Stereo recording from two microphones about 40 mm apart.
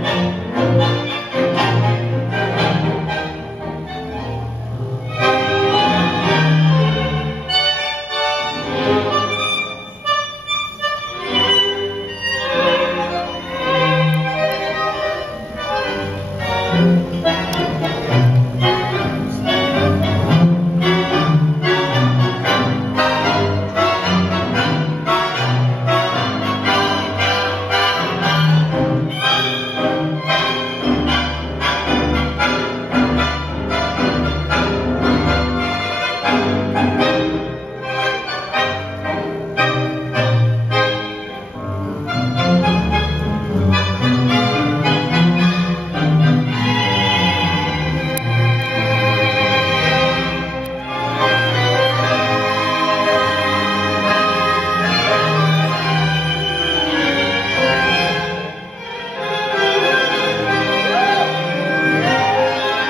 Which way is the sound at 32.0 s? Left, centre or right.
Centre.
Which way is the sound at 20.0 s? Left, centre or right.
Centre.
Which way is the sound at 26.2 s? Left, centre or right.
Centre.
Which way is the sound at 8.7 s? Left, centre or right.
Centre.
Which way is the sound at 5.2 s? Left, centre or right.
Centre.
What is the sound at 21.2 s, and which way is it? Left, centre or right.
Music, centre.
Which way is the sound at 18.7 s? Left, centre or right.
Left.